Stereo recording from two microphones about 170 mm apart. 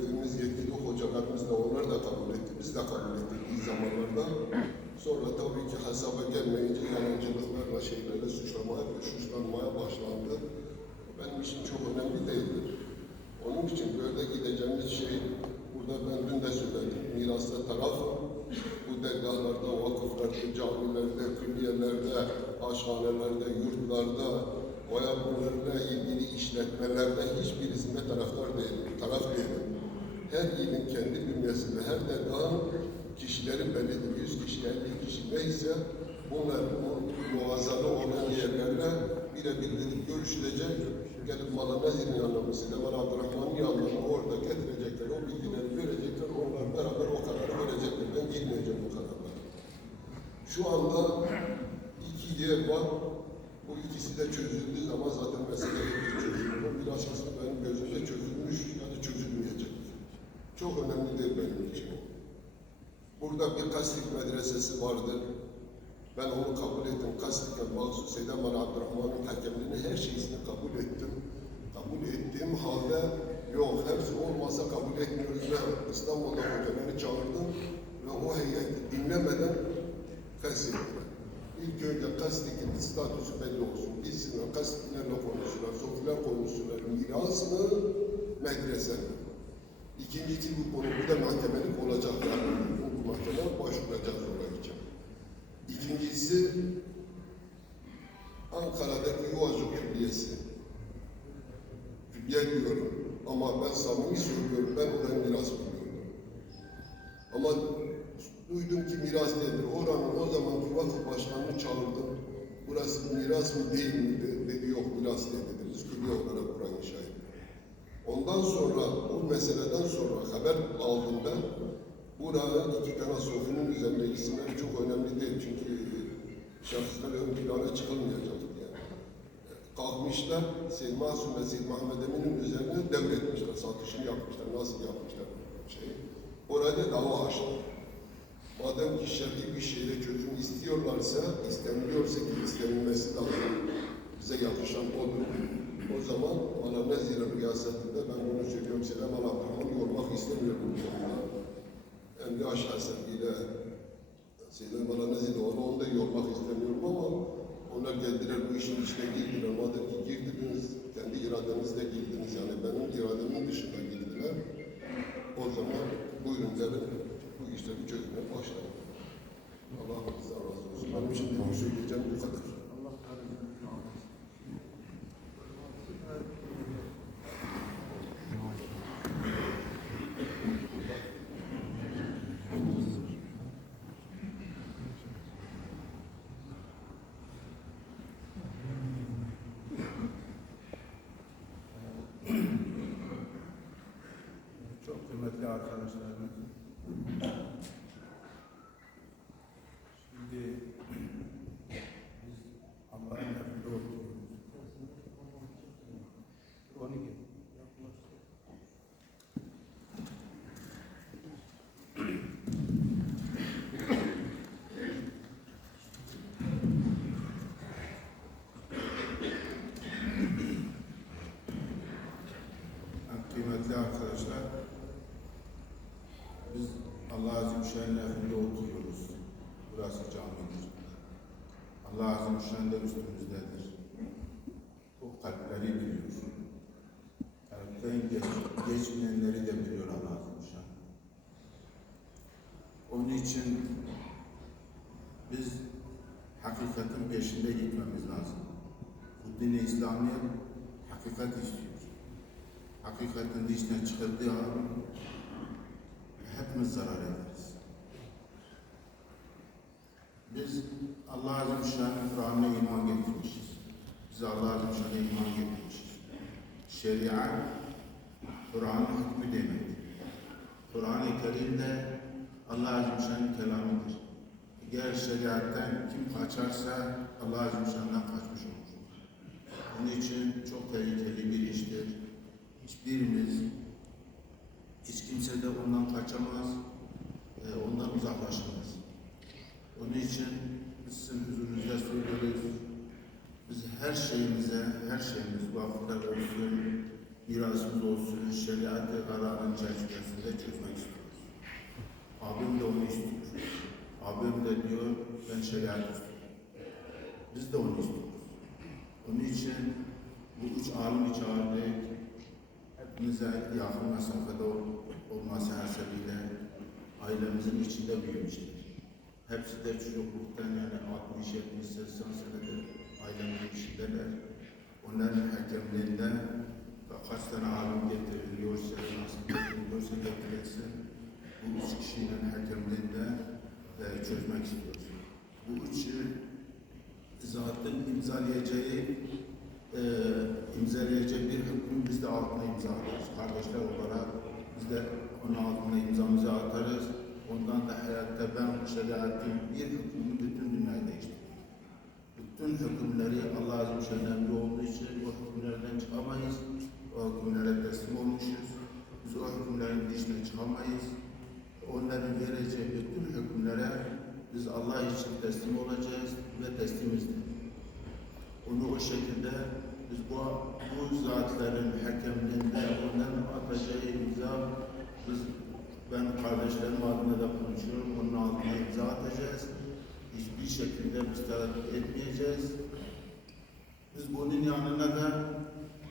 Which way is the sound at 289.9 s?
20° left (ahead or behind).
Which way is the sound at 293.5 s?
20° left (ahead or behind).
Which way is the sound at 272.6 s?
20° left (ahead or behind).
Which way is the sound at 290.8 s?
20° left (ahead or behind).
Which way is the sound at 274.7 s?
20° left (ahead or behind).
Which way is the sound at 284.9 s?
20° left (ahead or behind).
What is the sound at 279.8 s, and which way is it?
A man's voice, 20° left (ahead or behind).